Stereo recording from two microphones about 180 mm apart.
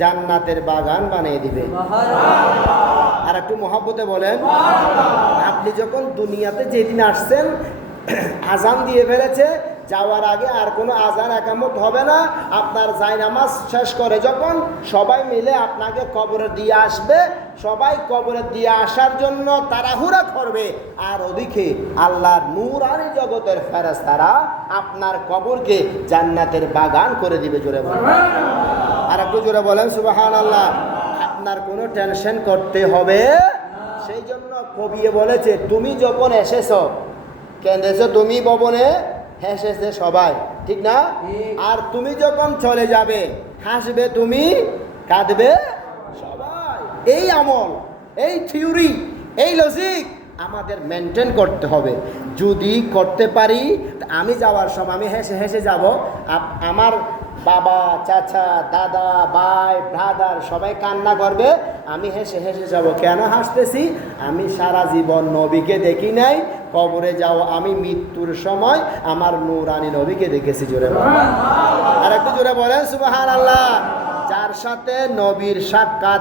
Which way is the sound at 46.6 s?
10° left (ahead or behind).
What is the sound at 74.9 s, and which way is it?
A man's voice, 5° left (ahead or behind).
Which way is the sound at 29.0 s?
15° left (ahead or behind).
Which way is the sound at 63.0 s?
10° left (ahead or behind).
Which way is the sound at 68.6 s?
10° left (ahead or behind).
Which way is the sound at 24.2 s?
25° left (ahead or behind).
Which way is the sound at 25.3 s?
Centre (ahead or behind).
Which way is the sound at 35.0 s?
10° left (ahead or behind).